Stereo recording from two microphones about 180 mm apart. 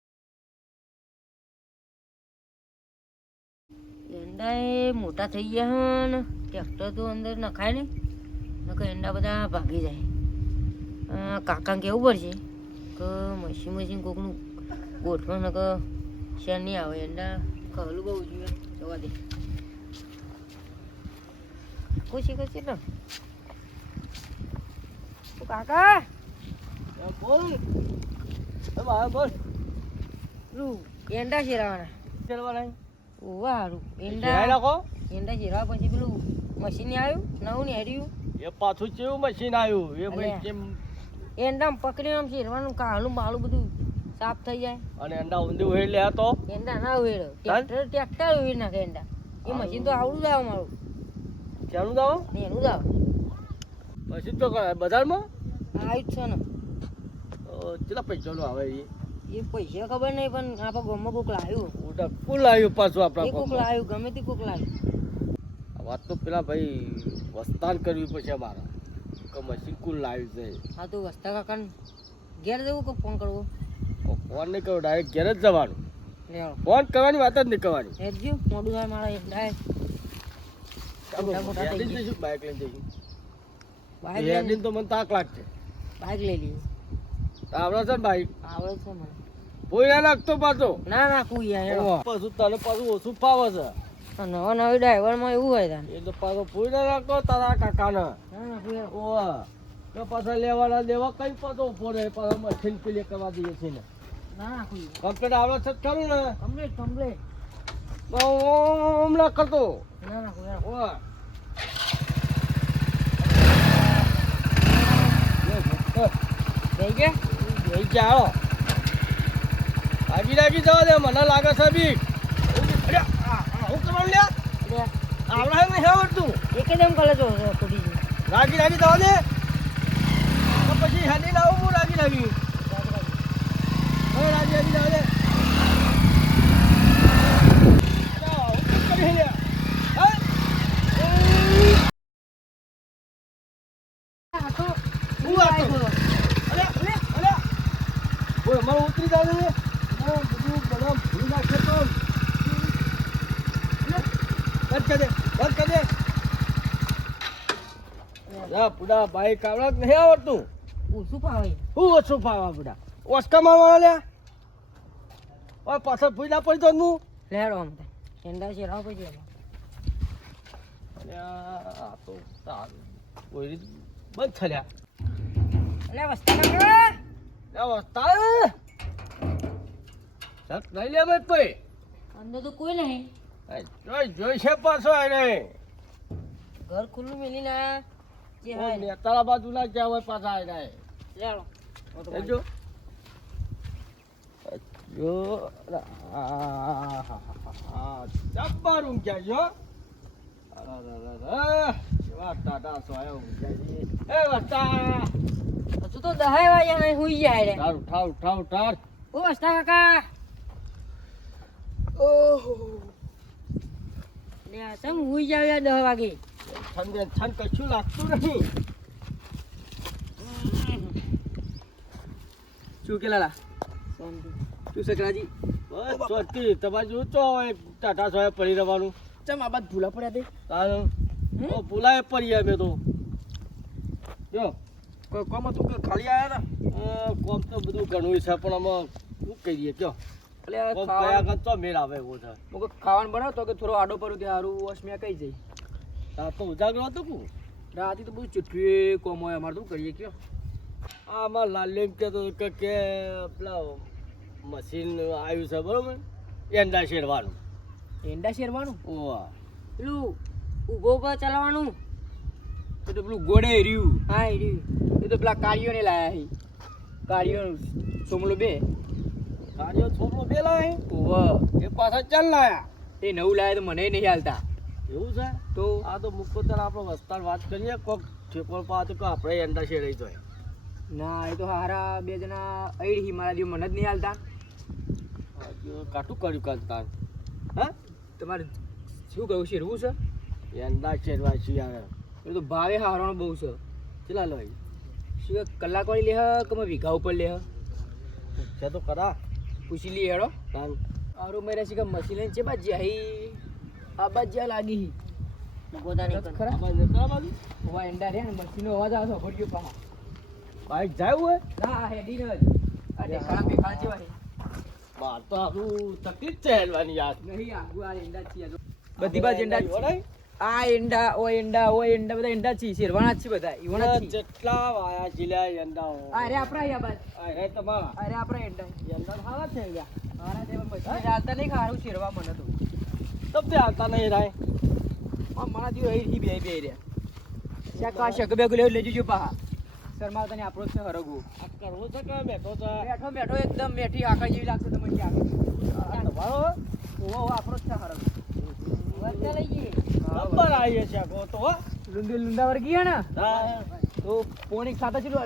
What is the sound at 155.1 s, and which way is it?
Speech, centre (ahead or behind).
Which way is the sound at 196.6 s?
25° left (ahead or behind).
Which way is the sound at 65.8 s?
Centre (ahead or behind).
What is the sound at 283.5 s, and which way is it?
Speech, 5° left (ahead or behind).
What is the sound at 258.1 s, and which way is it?
Speech, 5° left (ahead or behind).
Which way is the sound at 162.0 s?
40° left (ahead or behind).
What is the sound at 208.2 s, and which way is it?
Speech, 55° left (ahead or behind).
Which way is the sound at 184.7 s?
Centre (ahead or behind).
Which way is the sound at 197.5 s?
Centre (ahead or behind).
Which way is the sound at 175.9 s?
55° left (ahead or behind).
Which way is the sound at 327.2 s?
55° left (ahead or behind).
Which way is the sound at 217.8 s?
10° left (ahead or behind).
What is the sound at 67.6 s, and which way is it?
Speech, centre (ahead or behind).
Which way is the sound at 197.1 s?
30° left (ahead or behind).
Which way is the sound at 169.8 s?
5° left (ahead or behind).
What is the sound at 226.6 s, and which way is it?
Speech, 45° left (ahead or behind).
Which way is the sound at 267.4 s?
50° left (ahead or behind).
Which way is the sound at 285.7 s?
30° left (ahead or behind).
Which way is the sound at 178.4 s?
55° left (ahead or behind).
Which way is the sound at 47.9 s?
Centre (ahead or behind).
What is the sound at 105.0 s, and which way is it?
Speech, 55° left (ahead or behind).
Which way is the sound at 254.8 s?
55° left (ahead or behind).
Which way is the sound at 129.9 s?
5° left (ahead or behind).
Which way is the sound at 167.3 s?
5° left (ahead or behind).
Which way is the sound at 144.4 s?
15° left (ahead or behind).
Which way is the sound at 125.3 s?
Centre (ahead or behind).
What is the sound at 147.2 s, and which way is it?
Vehicle, 15° left (ahead or behind).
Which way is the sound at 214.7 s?
55° left (ahead or behind).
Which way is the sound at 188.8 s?
5° left (ahead or behind).